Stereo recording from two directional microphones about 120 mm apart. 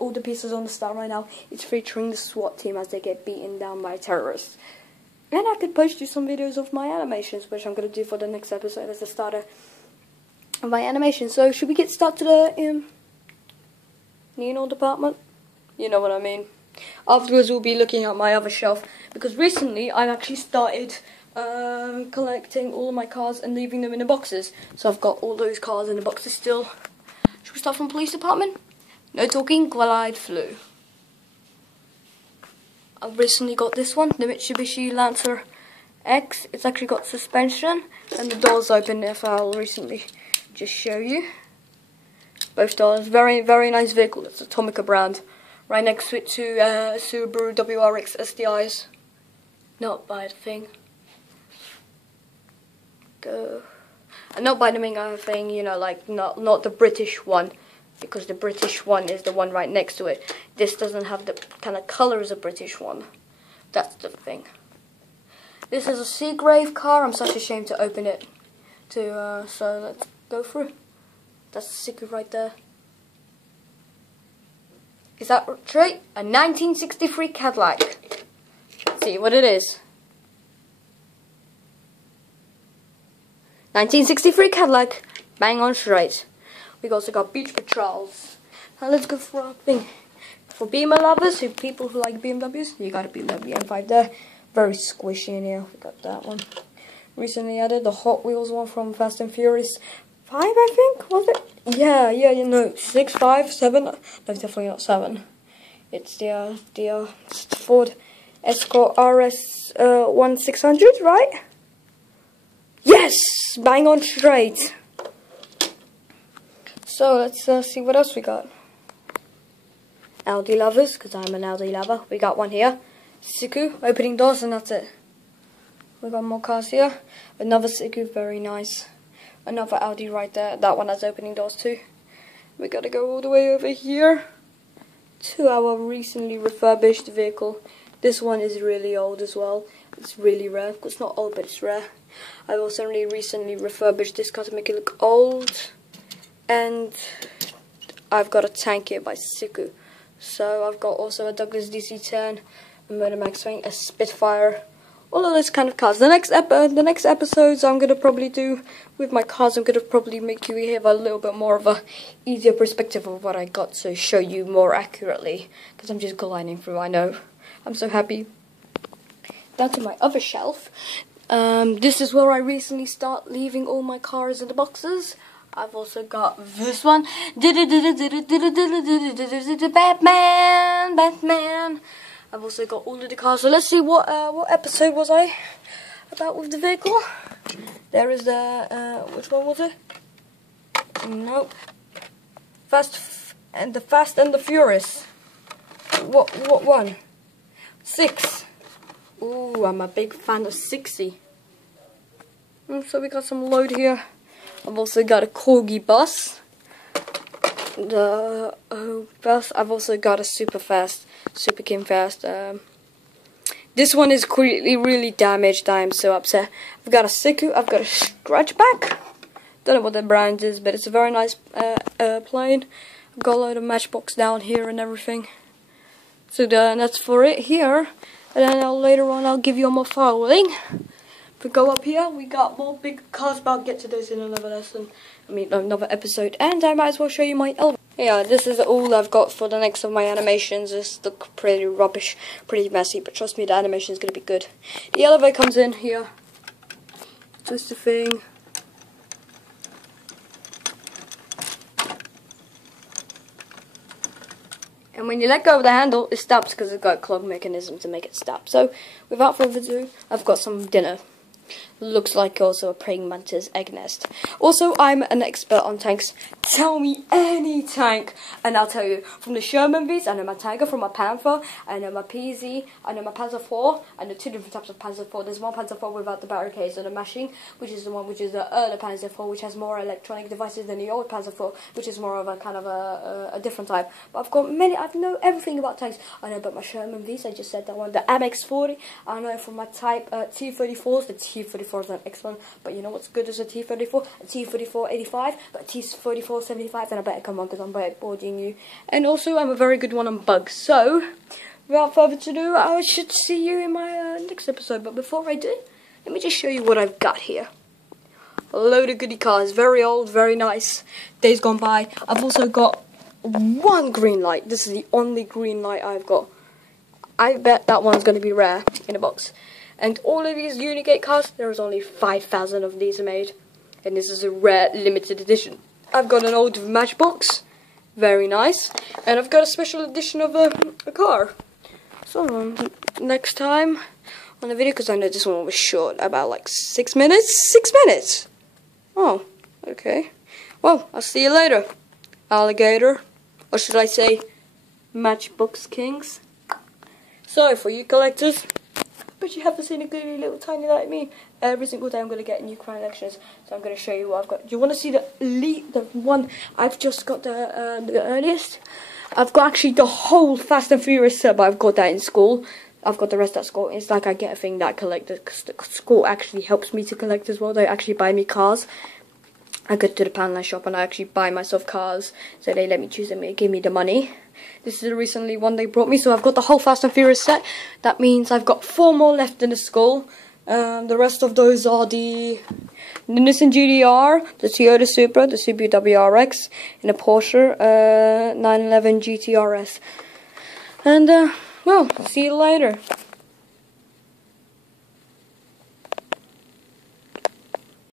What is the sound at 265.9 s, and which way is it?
Speech, 15° right (ahead or behind).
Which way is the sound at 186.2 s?
20° right (ahead or behind).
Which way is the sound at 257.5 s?
Centre (ahead or behind).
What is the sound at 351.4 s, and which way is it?
A woman's voice, 10° left (ahead or behind).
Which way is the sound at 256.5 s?
15° left (ahead or behind).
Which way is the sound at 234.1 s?
10° right (ahead or behind).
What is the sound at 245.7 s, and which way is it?
Speech, 5° left (ahead or behind).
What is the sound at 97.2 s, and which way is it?
Speech, 30° left (ahead or behind).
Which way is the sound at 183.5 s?
40° right (ahead or behind).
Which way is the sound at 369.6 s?
10° right (ahead or behind).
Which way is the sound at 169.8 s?
30° right (ahead or behind).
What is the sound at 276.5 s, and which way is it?
A woman's voice, 25° left (ahead or behind).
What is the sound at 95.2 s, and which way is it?
Speech, 20° left (ahead or behind).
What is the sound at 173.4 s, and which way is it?
Speech, 35° right (ahead or behind).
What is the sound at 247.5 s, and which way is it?
Speech, 20° left (ahead or behind).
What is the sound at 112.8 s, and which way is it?
Speech, 15° left (ahead or behind).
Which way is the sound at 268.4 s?
20° left (ahead or behind).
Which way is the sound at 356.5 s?
40° right (ahead or behind).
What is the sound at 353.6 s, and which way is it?
A woman's voice, 15° left (ahead or behind).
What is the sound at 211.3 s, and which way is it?
Speech, 5° right (ahead or behind).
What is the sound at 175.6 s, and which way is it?
Speech, 10° right (ahead or behind).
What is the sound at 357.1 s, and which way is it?
Speech, 25° right (ahead or behind).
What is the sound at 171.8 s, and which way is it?
Speech, 50° right (ahead or behind).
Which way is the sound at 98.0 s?
15° left (ahead or behind).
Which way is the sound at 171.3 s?
65° right (ahead or behind).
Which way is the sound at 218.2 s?
10° left (ahead or behind).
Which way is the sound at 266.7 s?
5° right (ahead or behind).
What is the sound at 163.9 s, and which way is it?
Speech, 5° right (ahead or behind).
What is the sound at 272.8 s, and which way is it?
A woman's voice, 5° left (ahead or behind).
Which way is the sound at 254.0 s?
20° left (ahead or behind).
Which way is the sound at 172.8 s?
20° right (ahead or behind).